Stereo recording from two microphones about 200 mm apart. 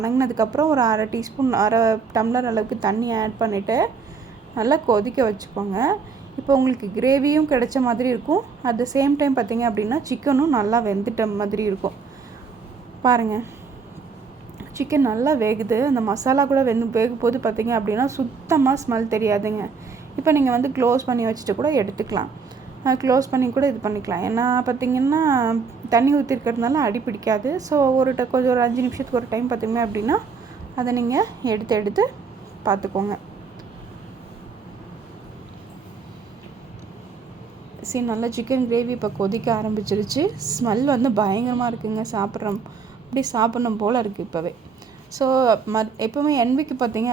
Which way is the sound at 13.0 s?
20° right (ahead or behind).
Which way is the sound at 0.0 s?
15° right (ahead or behind).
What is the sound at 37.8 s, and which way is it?
A woman's voice, 15° right (ahead or behind).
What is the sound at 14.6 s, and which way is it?
A woman's voice, 15° right (ahead or behind).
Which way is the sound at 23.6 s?
15° right (ahead or behind).